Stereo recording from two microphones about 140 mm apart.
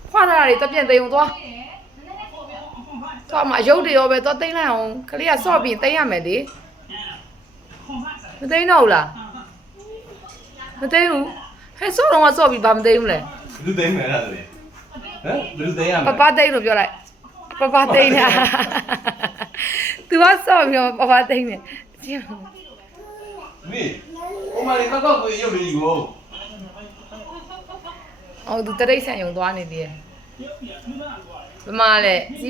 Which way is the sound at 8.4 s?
5° left (ahead or behind).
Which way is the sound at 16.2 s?
15° left (ahead or behind).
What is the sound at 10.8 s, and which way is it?
A woman's voice, 5° left (ahead or behind).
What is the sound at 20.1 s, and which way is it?
Speech, 10° left (ahead or behind).